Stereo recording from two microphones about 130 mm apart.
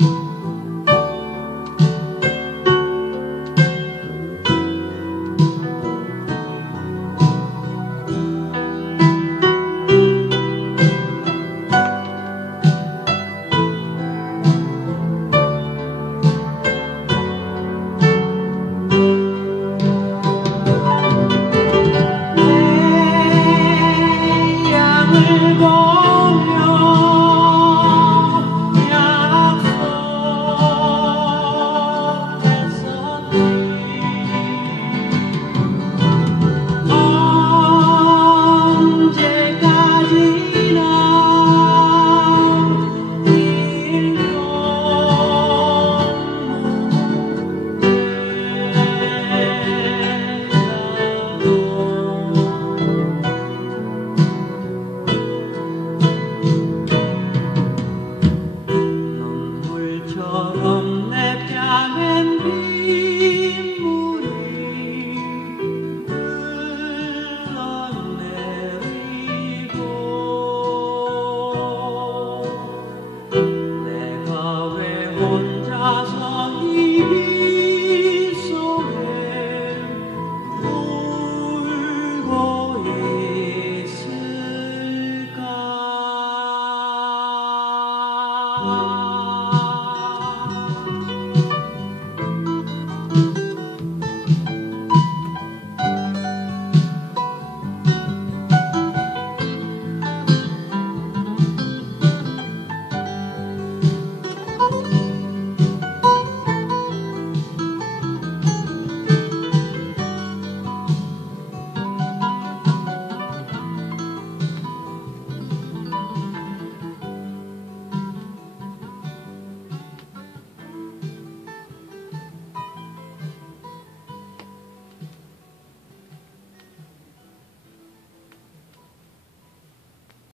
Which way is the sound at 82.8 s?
30° right (ahead or behind).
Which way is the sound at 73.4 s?
35° right (ahead or behind).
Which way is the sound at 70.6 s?
25° right (ahead or behind).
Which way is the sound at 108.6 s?
30° right (ahead or behind).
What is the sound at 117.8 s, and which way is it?
Guitar, 25° right (ahead or behind).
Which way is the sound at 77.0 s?
30° right (ahead or behind).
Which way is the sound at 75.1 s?
35° right (ahead or behind).